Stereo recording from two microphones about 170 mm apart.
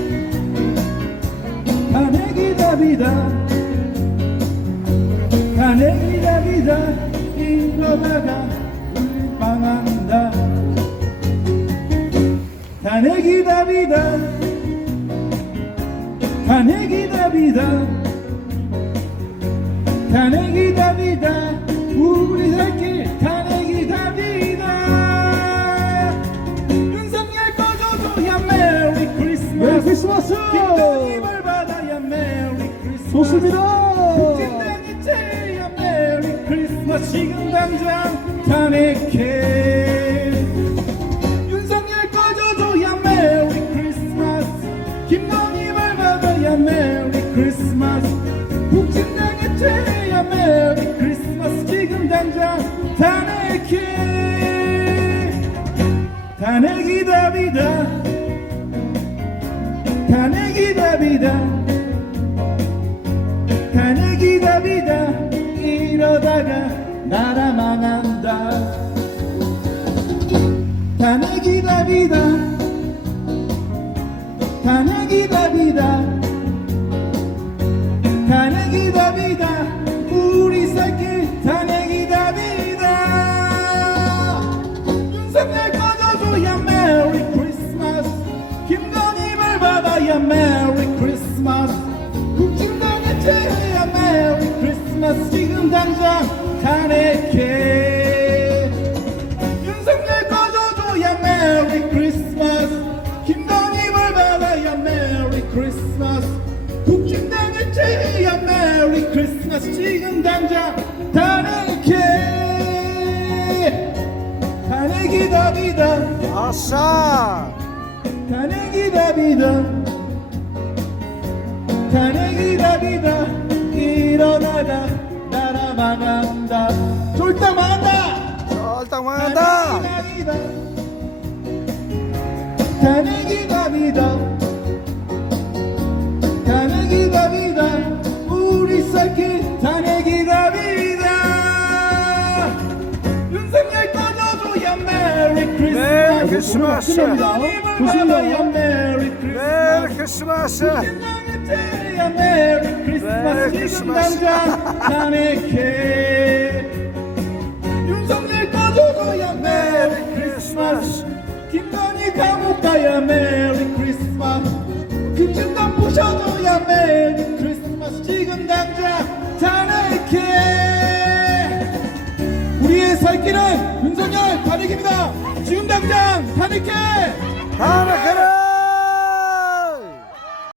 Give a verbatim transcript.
Canegui da vida, canegui da vida, 인로다가 울망한다. canegui da vida, canegui da vida, canegui da vida, 우리 새끼 canegui da vida. 은성열 꺼줘줘야 메리 크리스마스. 메리 크리스마스. 김동임을 받아야 메리 크리스마스. 좋습니다. 북진된 이체야 메리 크리스마스. 지금 당장 탄핵해. 윤석열 꺼줘줘야 메리 크리스마스. 김동임을 받아야 메리 크리스마스. 북진된 이체야 메리 크리스마스. 지금 당장 탄핵해. canegui da vida, canegui da vida, canegui da vida. 이러다가 나라 망한다. canegui da vida, canegui da vida, canegui da vida. 우리 새끼 canegui da vida. 윤석열 꺼줘줘야 메리 크리스마스. 김건희를 받아야 메리 크리스마스. 북진당에 채야 메리 크리스마스. 지금 당장 탄핵해. 윤석열 꺼줘줘야 메리 크리스마스. 김건희를 받아야 메리 크리스마스. 북진당에 채야 메리 크리스마스. 지금 당장 탄핵해. canegui da vida, 아싸. canegui da vida, canegui da vida. 이러다가 나라 망한다. 쫄딱 망한다. 쫄딱 망한다. canegui da vida, canegui da vida. 우리 새끼 canegui da vida. 윤석열 꺼줘줘야 메리 크리스마스. 메리 크리스마스. 좋습니다. 메리 크리스마스. 메리 크리스마스. 지금 당장 탄핵해. 윤석열 꺼줘줘야 메리 크리스마스. 김건희 감옥 가야 메리 크리스마스. 김진당 부셔줘야 메리 크리스마스. 지금 당장 탄핵해. 우리의 살 길은 윤석열 탄핵입니다. 지금 당장 탄핵해. 탄핵해라.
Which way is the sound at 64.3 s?
40° left (ahead or behind).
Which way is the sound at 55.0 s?
40° left (ahead or behind).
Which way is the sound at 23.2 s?
40° left (ahead or behind).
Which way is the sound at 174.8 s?
35° left (ahead or behind).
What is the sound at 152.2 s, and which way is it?
Music, 40° left (ahead or behind).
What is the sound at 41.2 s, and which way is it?
Music, 35° left (ahead or behind).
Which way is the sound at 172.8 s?
35° left (ahead or behind).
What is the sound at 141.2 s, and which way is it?
Music, centre (ahead or behind).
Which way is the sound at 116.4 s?
20° left (ahead or behind).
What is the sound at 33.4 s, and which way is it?
Music, 40° left (ahead or behind).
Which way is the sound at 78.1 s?
40° left (ahead or behind).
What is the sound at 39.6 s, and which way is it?
Music, 10° right (ahead or behind).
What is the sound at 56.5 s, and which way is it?
Speech, 40° left (ahead or behind).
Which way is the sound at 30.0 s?
40° left (ahead or behind).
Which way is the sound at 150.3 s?
15° left (ahead or behind).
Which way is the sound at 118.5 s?
35° left (ahead or behind).